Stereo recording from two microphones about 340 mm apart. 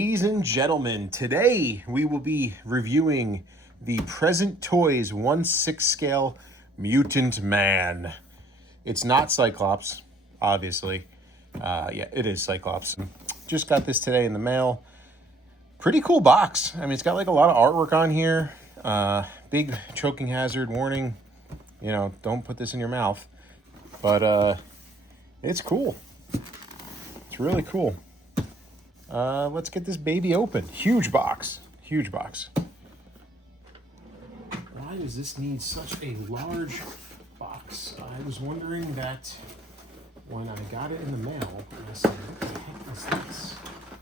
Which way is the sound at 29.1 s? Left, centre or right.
Centre.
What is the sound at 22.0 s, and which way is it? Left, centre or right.
Speech, centre.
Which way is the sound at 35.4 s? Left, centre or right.
Right.